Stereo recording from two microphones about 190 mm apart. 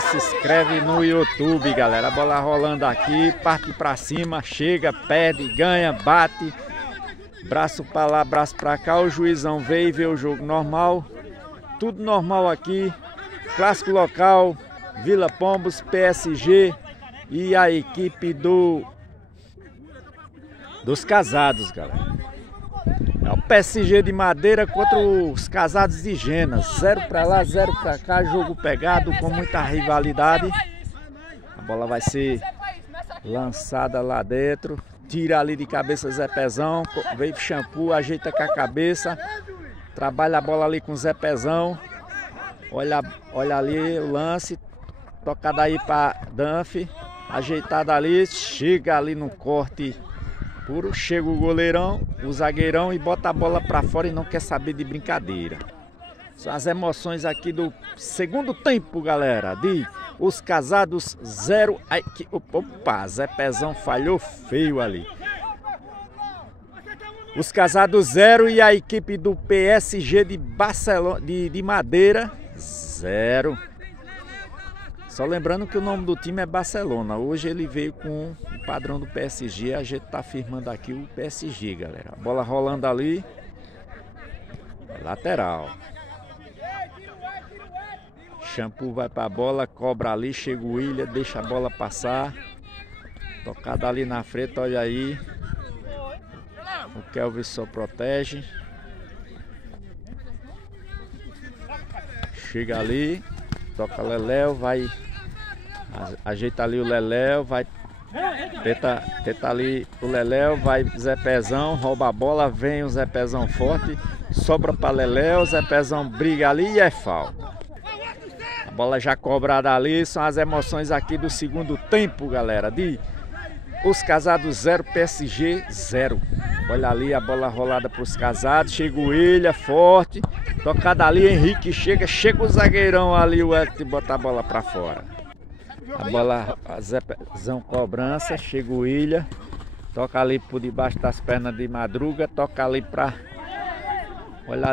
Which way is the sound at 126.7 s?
5° left (ahead or behind).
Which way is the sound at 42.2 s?
25° left (ahead or behind).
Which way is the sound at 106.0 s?
Centre (ahead or behind).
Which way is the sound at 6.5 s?
90° left.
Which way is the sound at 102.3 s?
5° left (ahead or behind).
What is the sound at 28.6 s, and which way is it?
Speech, centre (ahead or behind).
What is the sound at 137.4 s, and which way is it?
Speech, 20° right (ahead or behind).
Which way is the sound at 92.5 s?
45° left (ahead or behind).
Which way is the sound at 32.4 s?
25° left (ahead or behind).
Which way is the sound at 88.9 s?
5° left (ahead or behind).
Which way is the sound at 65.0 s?
40° left (ahead or behind).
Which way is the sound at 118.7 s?
5° left (ahead or behind).